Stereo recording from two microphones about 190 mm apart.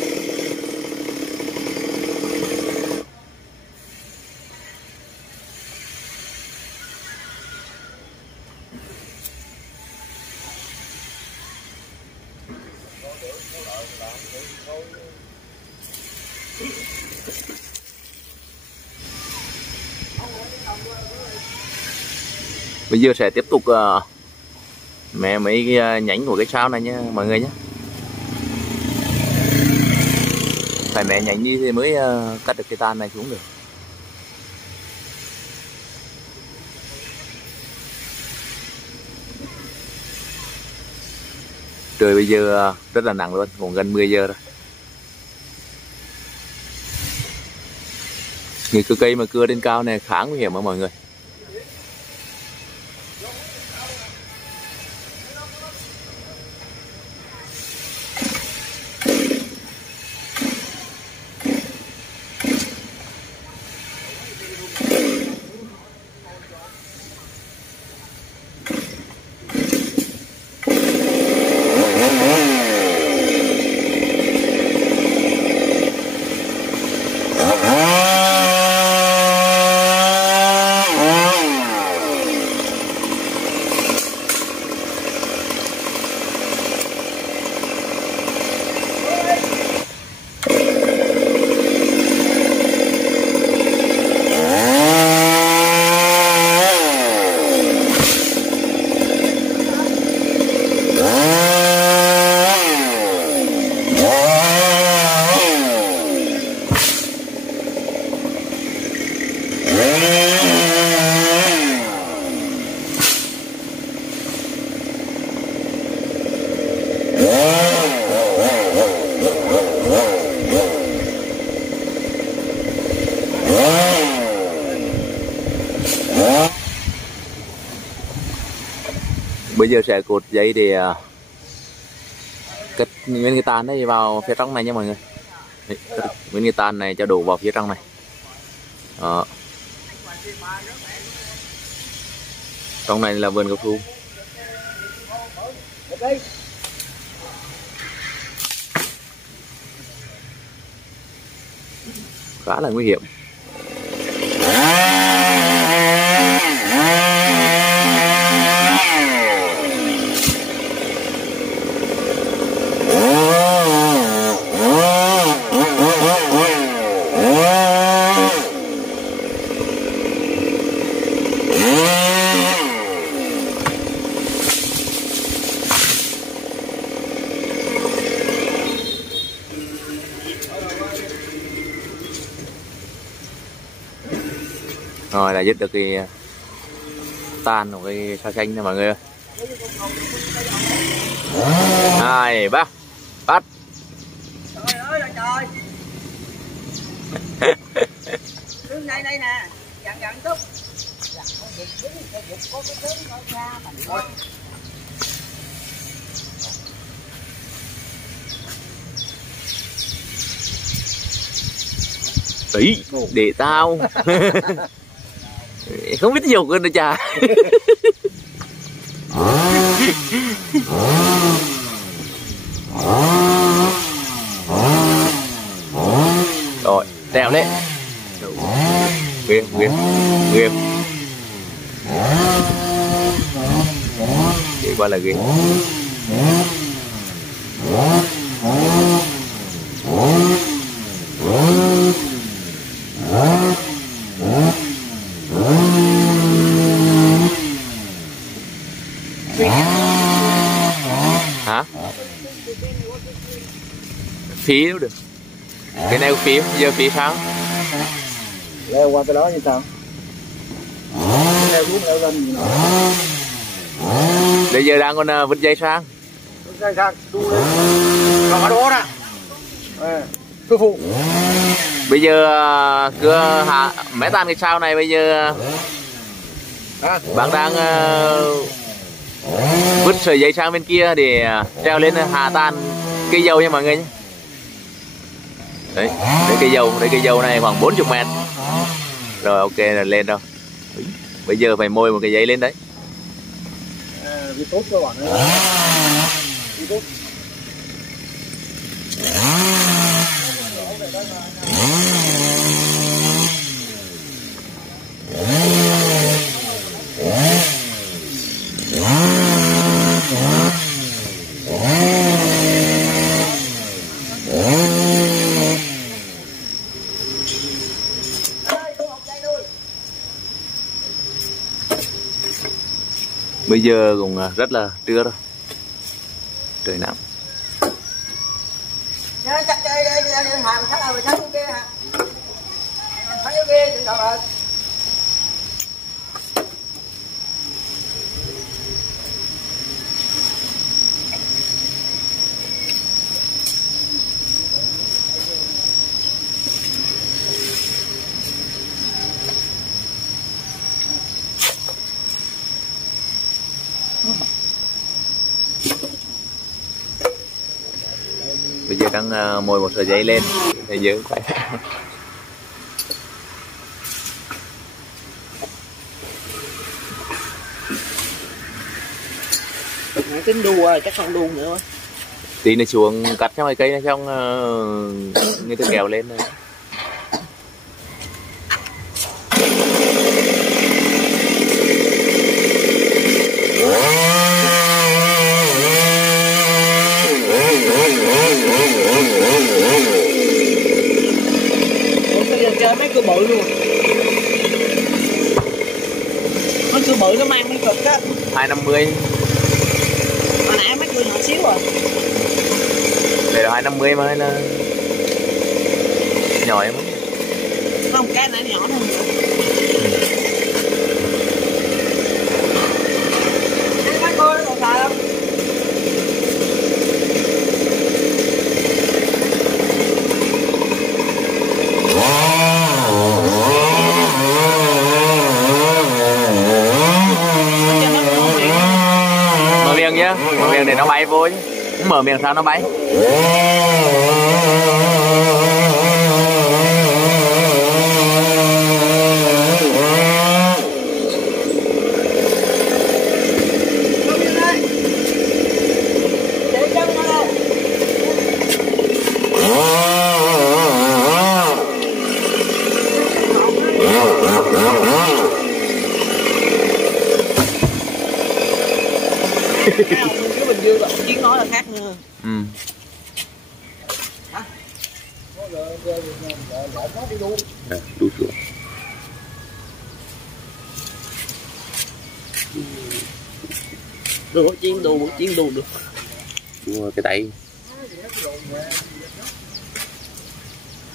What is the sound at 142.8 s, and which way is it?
Speech, 10° right (ahead or behind).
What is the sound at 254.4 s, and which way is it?
Speech, centre (ahead or behind).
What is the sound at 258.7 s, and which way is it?
Speech, 35° left (ahead or behind).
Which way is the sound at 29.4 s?
50° left (ahead or behind).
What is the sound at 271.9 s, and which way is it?
Speech, 5° right (ahead or behind).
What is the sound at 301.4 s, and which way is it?
Chainsaw, 15° right (ahead or behind).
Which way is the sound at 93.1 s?
Centre (ahead or behind).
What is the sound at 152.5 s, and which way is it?
Speech, 10° right (ahead or behind).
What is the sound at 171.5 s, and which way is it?
Chainsaw, centre (ahead or behind).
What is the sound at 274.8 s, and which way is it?
Speech, centre (ahead or behind).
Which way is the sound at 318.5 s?
15° right (ahead or behind).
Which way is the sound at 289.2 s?
5° right (ahead or behind).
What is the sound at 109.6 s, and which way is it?
Chainsaw, 5° right (ahead or behind).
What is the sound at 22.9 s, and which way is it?
Speech, 5° right (ahead or behind).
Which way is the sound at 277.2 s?
Centre (ahead or behind).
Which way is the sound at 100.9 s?
5° right (ahead or behind).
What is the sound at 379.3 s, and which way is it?
Chainsaw, centre (ahead or behind).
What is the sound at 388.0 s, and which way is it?
Vehicle, centre (ahead or behind).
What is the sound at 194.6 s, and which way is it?
Vehicle, centre (ahead or behind).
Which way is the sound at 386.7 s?
5° right (ahead or behind).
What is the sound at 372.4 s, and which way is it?
Speech, centre (ahead or behind).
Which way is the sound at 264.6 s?
10° right (ahead or behind).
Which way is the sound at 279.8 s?
Centre (ahead or behind).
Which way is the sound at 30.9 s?
10° right (ahead or behind).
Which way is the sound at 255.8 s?
Centre (ahead or behind).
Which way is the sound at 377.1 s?
45° right (ahead or behind).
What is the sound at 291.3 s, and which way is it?
Speech, 5° right (ahead or behind).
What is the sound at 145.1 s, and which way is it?
Vehicle, 50° left (ahead or behind).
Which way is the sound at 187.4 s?
10° right (ahead or behind).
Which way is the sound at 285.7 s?
Centre (ahead or behind).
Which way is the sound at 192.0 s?
Centre (ahead or behind).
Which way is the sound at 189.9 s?
55° left (ahead or behind).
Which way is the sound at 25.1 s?
10° left (ahead or behind).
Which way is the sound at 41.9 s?
10° right (ahead or behind).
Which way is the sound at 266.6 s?
10° left (ahead or behind).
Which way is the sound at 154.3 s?
Centre (ahead or behind).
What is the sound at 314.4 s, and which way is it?
Chainsaw, 10° right (ahead or behind).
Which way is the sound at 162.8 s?
Centre (ahead or behind).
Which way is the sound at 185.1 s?
10° right (ahead or behind).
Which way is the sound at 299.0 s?
10° right (ahead or behind).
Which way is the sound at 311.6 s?
15° right (ahead or behind).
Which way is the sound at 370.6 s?
40° right (ahead or behind).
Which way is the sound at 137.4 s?
Centre (ahead or behind).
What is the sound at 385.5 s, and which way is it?
Chainsaw, centre (ahead or behind).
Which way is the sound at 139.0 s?
5° right (ahead or behind).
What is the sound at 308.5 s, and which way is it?
Chainsaw, 15° right (ahead or behind).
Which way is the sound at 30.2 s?
30° left (ahead or behind).